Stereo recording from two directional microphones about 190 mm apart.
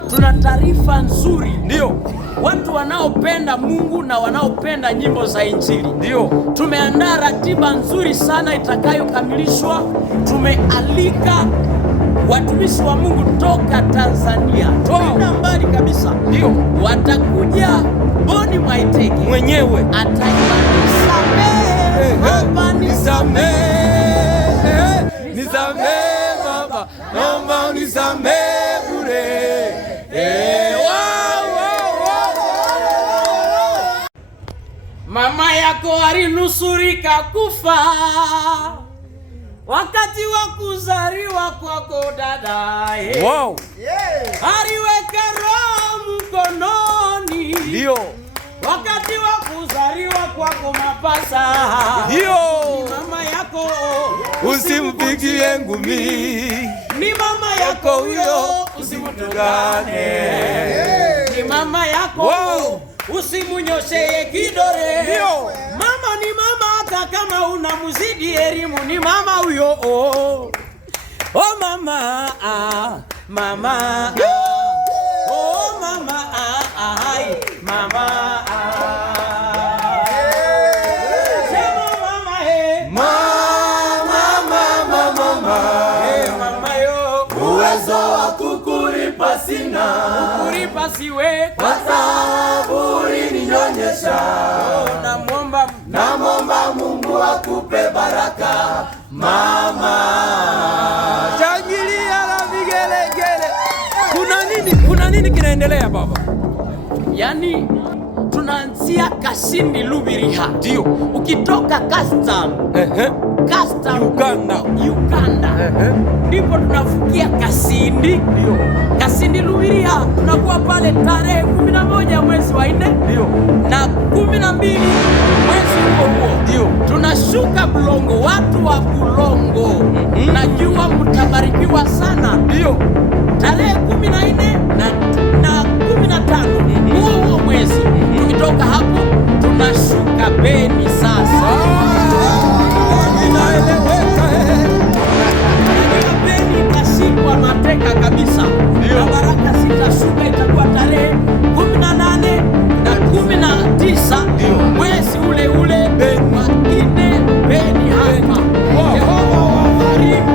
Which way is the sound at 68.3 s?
15° right (ahead or behind).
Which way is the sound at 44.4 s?
30° right (ahead or behind).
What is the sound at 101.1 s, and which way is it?
Music, 5° left (ahead or behind).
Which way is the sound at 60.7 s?
55° right (ahead or behind).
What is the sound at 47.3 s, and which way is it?
Clapping, 5° right (ahead or behind).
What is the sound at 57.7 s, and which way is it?
Music, centre (ahead or behind).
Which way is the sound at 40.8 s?
10° left (ahead or behind).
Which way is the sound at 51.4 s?
Centre (ahead or behind).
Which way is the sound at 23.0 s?
Centre (ahead or behind).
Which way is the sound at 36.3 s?
25° right (ahead or behind).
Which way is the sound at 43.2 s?
Centre (ahead or behind).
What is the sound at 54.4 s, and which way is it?
Music, centre (ahead or behind).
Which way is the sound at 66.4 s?
30° right (ahead or behind).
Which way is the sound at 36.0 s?
Centre (ahead or behind).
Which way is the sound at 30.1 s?
5° right (ahead or behind).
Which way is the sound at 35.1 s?
5° left (ahead or behind).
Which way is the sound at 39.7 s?
10° left (ahead or behind).